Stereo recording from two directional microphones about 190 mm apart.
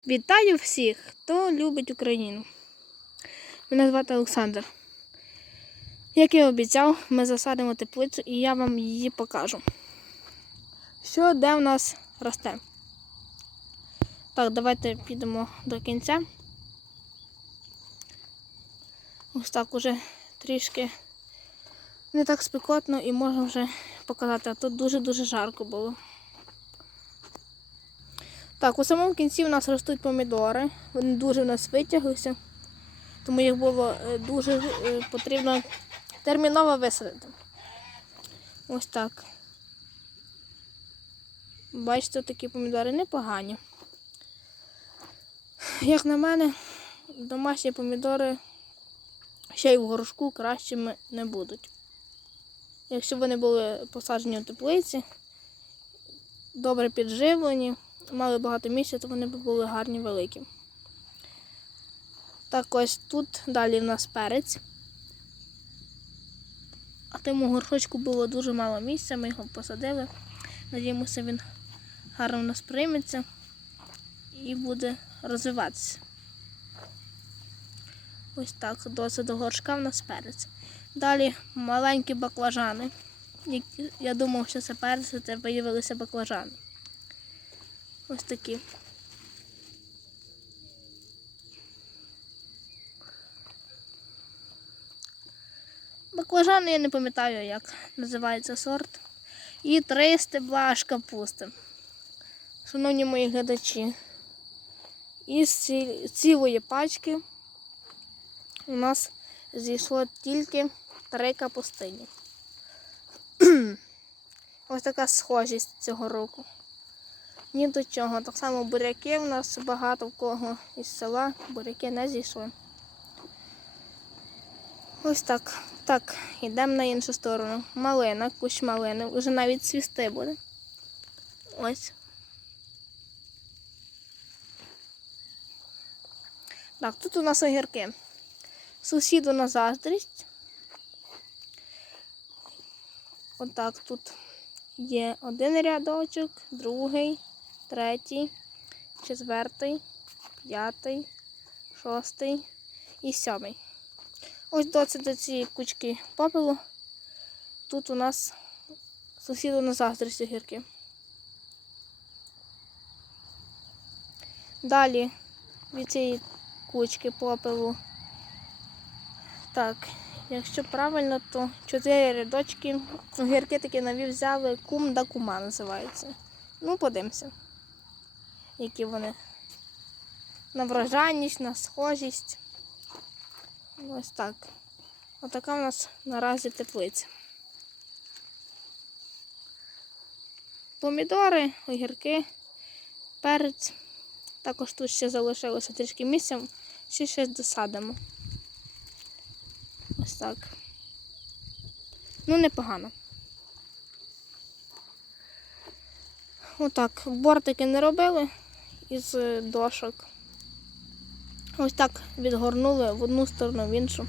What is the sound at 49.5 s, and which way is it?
Speech, 5° right (ahead or behind).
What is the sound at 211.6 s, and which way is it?
Speech, centre (ahead or behind).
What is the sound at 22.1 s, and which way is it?
Speech, 15° right (ahead or behind).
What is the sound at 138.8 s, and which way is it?
Speech, centre (ahead or behind).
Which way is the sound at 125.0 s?
10° right (ahead or behind).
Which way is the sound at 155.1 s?
Centre (ahead or behind).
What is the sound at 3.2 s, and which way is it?
Speech, 5° left (ahead or behind).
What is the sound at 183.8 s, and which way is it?
Speech, centre (ahead or behind).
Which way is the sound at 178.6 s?
5° right (ahead or behind).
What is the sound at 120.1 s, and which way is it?
Speech, centre (ahead or behind).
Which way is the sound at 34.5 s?
25° left (ahead or behind).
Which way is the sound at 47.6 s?
Centre (ahead or behind).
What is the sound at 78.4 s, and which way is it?
Speech, centre (ahead or behind).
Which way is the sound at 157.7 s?
Centre (ahead or behind).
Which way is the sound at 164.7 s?
5° right (ahead or behind).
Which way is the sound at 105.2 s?
5° right (ahead or behind).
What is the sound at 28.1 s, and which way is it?
Speech, centre (ahead or behind).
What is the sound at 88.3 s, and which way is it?
Speech, centre (ahead or behind).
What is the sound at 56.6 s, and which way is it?
Speech, 5° left (ahead or behind).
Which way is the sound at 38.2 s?
5° right (ahead or behind).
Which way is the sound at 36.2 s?
10° right (ahead or behind).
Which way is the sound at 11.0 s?
15° left (ahead or behind).